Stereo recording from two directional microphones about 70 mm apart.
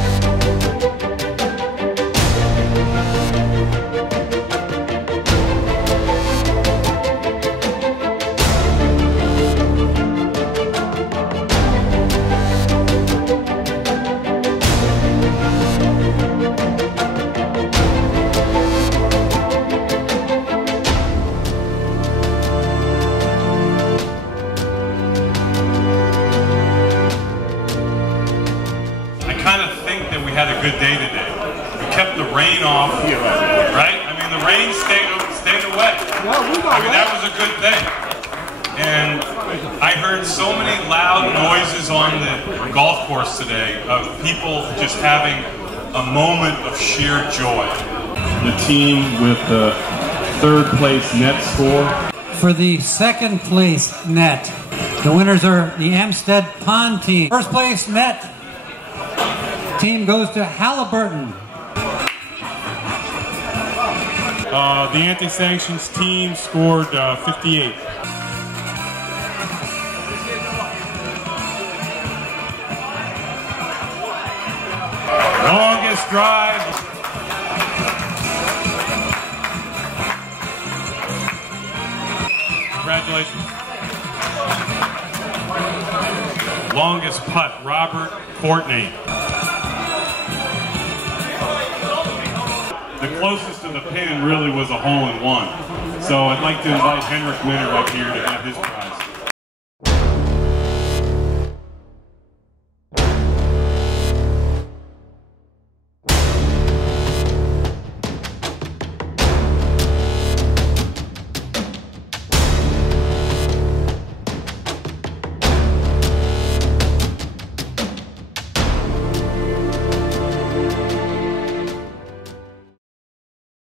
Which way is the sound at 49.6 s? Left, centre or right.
Right.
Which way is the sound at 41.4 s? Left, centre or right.
Centre.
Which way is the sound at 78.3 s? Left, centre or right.
Right.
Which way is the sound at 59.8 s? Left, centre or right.
Right.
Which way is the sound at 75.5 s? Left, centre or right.
Right.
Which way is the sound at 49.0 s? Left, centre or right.
Right.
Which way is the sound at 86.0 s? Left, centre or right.
Right.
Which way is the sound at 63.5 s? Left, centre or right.
Right.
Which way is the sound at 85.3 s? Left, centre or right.
Right.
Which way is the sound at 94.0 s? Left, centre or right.
Centre.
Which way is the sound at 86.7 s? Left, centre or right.
Right.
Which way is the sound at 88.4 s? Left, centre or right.
Right.